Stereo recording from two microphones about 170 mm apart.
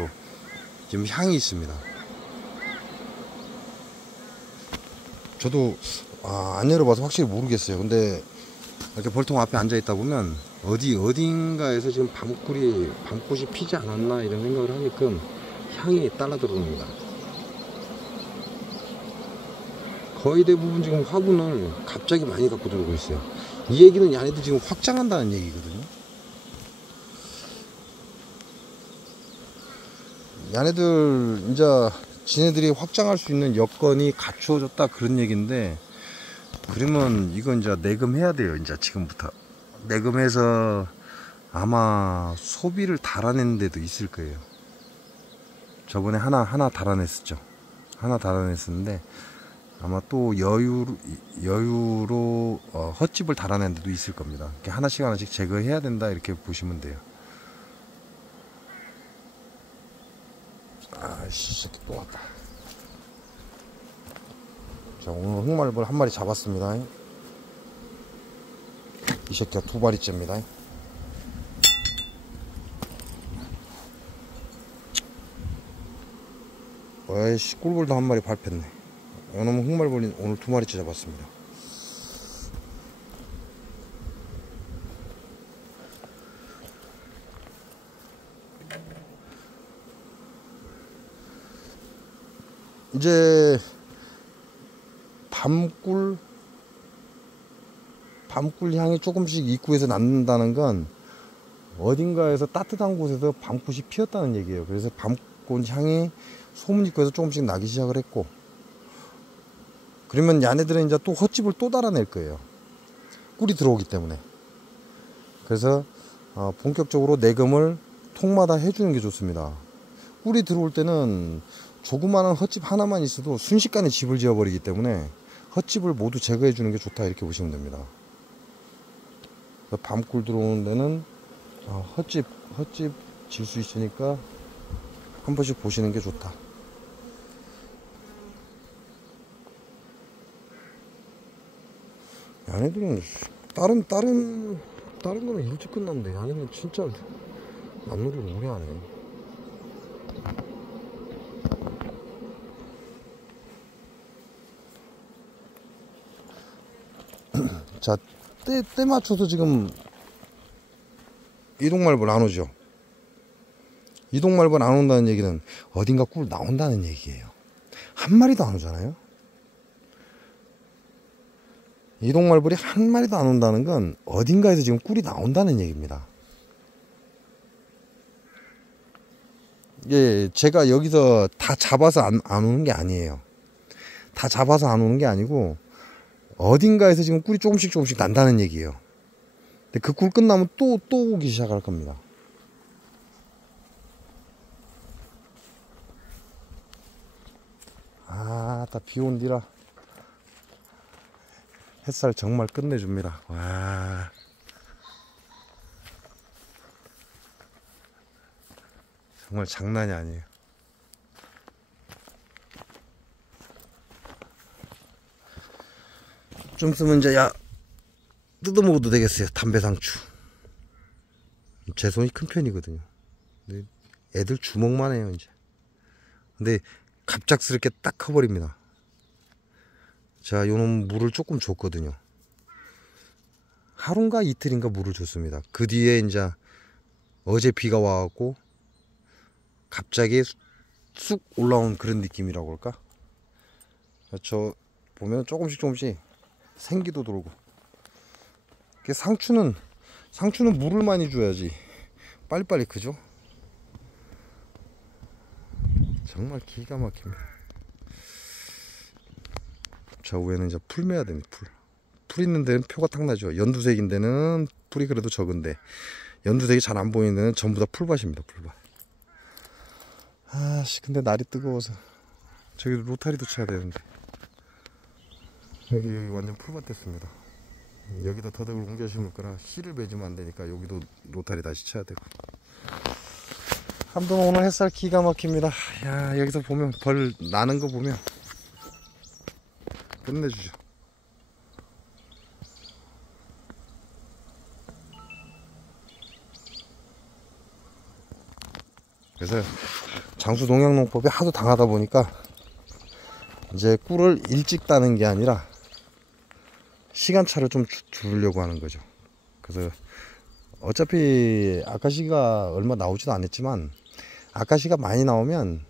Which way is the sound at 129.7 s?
20° right (ahead or behind).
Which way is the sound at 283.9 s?
Centre (ahead or behind).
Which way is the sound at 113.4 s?
30° right (ahead or behind).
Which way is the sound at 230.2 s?
10° right (ahead or behind).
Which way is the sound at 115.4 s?
25° right (ahead or behind).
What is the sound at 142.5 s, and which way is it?
Speech, 10° right (ahead or behind).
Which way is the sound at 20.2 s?
Centre (ahead or behind).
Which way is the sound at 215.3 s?
20° right (ahead or behind).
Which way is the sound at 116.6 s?
20° right (ahead or behind).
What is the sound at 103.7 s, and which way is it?
Speech, 40° right (ahead or behind).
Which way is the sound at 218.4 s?
5° right (ahead or behind).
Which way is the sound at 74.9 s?
35° right (ahead or behind).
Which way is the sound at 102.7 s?
20° right (ahead or behind).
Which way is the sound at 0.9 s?
5° right (ahead or behind).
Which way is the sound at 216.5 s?
20° right (ahead or behind).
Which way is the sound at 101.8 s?
30° right (ahead or behind).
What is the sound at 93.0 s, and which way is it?
Speech, 20° right (ahead or behind).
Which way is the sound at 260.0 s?
10° right (ahead or behind).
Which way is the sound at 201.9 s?
15° right (ahead or behind).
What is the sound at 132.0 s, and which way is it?
Bee, 35° right (ahead or behind).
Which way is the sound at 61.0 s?
10° right (ahead or behind).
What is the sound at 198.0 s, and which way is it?
A woman's voice, 25° right (ahead or behind).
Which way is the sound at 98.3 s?
35° right (ahead or behind).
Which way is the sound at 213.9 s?
5° right (ahead or behind).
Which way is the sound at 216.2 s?
40° right (ahead or behind).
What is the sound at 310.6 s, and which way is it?
Speech, 15° right (ahead or behind).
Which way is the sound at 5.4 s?
5° right (ahead or behind).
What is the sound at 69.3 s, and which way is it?
Speech, 30° right (ahead or behind).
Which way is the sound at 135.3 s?
15° right (ahead or behind).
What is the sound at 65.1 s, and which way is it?
Speech, 15° right (ahead or behind).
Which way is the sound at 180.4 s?
Centre (ahead or behind).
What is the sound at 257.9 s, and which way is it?
Sanding, 5° right (ahead or behind).